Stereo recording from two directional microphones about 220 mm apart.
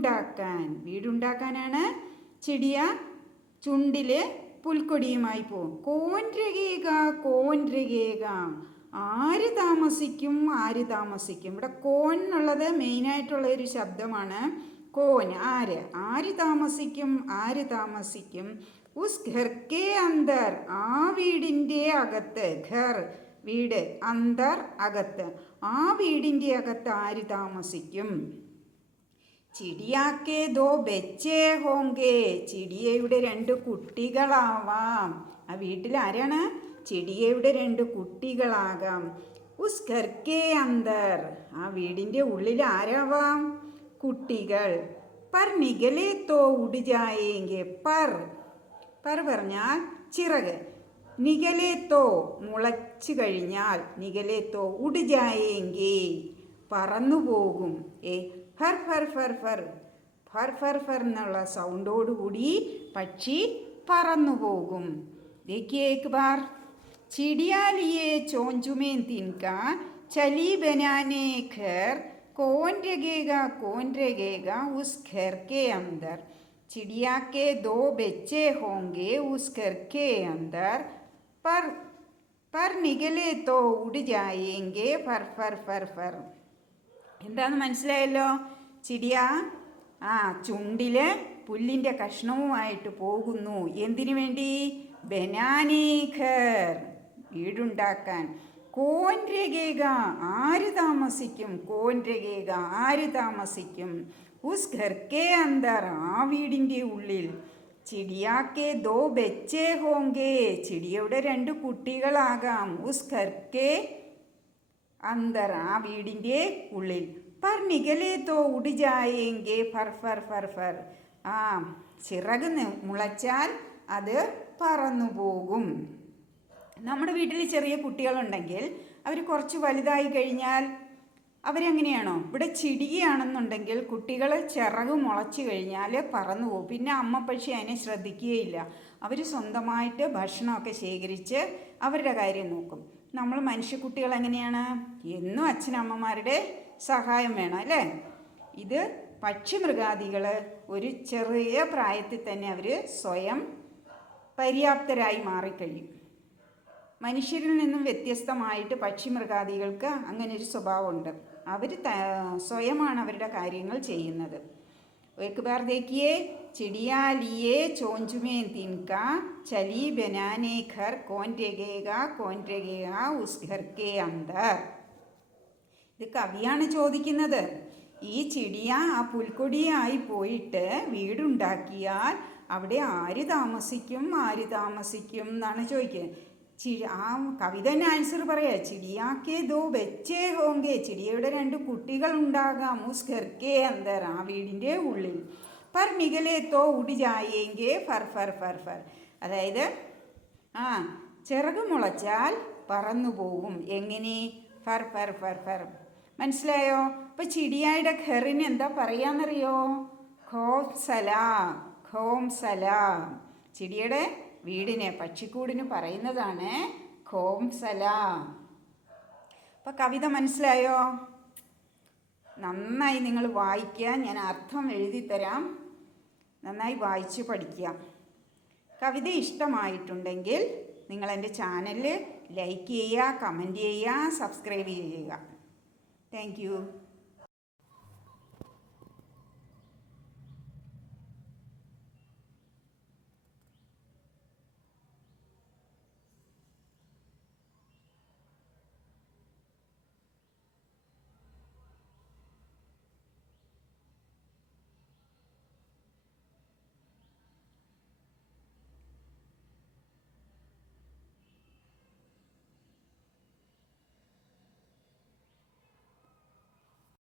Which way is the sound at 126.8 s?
5° right (ahead or behind).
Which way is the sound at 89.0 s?
10° right (ahead or behind).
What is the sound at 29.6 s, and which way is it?
A woman's voice, 5° right (ahead or behind).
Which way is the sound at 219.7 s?
10° right (ahead or behind).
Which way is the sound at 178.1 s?
10° right (ahead or behind).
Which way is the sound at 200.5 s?
10° right (ahead or behind).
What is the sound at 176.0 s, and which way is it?
A woman's voice, 10° right (ahead or behind).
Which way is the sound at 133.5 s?
5° right (ahead or behind).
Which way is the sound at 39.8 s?
10° right (ahead or behind).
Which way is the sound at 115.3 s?
10° right (ahead or behind).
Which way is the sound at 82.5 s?
5° right (ahead or behind).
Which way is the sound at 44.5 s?
10° right (ahead or behind).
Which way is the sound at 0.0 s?
5° right (ahead or behind).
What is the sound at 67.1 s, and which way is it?
A woman's voice, 5° right (ahead or behind).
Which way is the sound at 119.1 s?
30° right (ahead or behind).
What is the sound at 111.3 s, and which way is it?
A woman's voice, 10° right (ahead or behind).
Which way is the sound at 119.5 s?
10° right (ahead or behind).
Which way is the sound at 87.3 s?
5° right (ahead or behind).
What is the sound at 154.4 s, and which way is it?
A woman's voice, 10° right (ahead or behind).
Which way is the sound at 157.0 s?
10° right (ahead or behind).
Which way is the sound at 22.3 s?
10° right (ahead or behind).